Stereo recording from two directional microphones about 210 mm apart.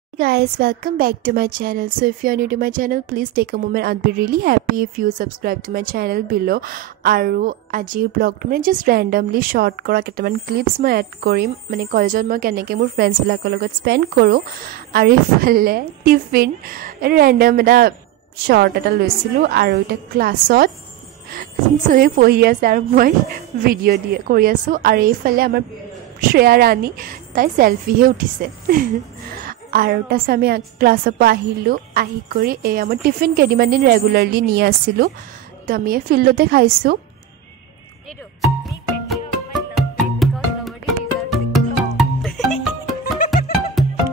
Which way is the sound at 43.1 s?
45° left (ahead or behind).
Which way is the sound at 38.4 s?
Centre (ahead or behind).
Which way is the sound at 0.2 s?
50° right (ahead or behind).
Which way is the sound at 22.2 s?
45° right (ahead or behind).